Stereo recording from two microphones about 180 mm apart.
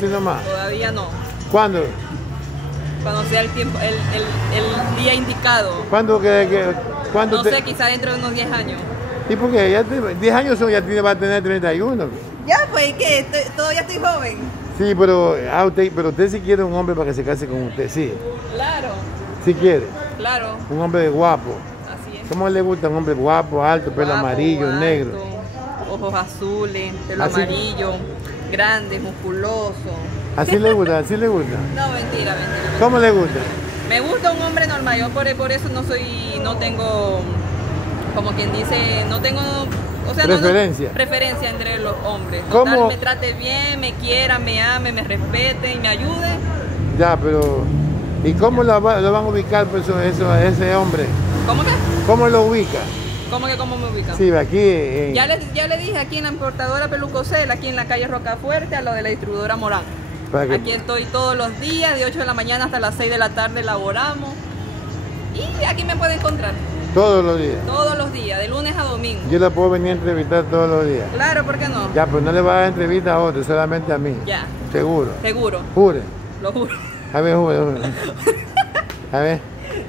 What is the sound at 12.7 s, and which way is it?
Speech, 35° right (ahead or behind).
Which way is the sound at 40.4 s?
5° right (ahead or behind).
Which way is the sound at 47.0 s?
5° right (ahead or behind).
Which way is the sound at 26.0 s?
35° right (ahead or behind).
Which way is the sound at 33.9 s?
30° right (ahead or behind).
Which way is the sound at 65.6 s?
35° right (ahead or behind).